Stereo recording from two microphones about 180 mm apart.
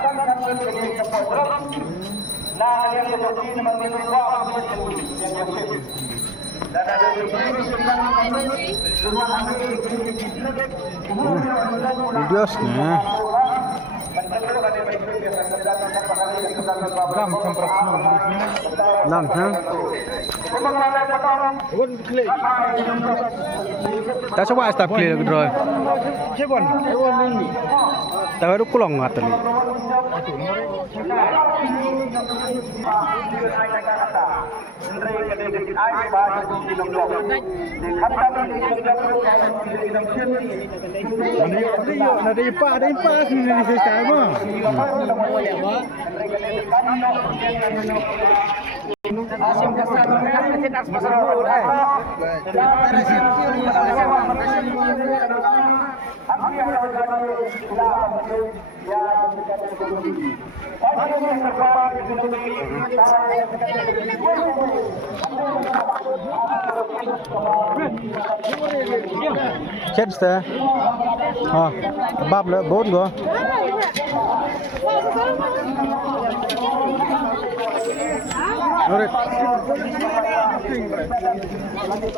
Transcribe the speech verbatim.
Kami dengan kepada nah yang seperti memiliki apa yang yang dan ada videosnya lam ha ta coba start clear rồi cebon ta baru pulang ngateli ada ipa ada ipa sendiri saya mah chết rồi à bắp nữa bốn rồi rồi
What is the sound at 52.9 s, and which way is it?
Speech, 75° right (ahead or behind).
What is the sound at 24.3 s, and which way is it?
Speech, 10° left (ahead or behind).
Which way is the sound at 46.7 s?
55° right (ahead or behind).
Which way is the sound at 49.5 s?
35° right (ahead or behind).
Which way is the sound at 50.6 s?
10° right (ahead or behind).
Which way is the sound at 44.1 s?
75° left (ahead or behind).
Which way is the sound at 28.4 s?
15° left (ahead or behind).